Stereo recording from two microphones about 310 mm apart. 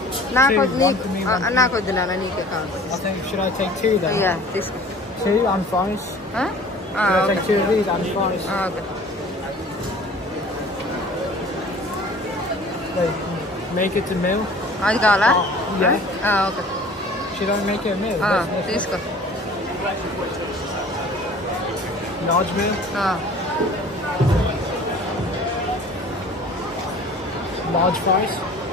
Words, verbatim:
నాకు వద్దు నాన్న, నీకే కావాలి. Should I take two then? Yeah, this one. Two unfinished. Huh? Ah, Should I okay. take two of these unfinished? Ah, okay. Wait, make it a meal. అది కావాలా? Yeah. Ah, okay. Should I make it a meal? Ah, తీసుకో. Large meal? Ah. Large fries?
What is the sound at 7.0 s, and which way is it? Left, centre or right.
Speech, centre.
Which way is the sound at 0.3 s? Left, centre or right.
Centre.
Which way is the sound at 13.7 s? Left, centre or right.
Left.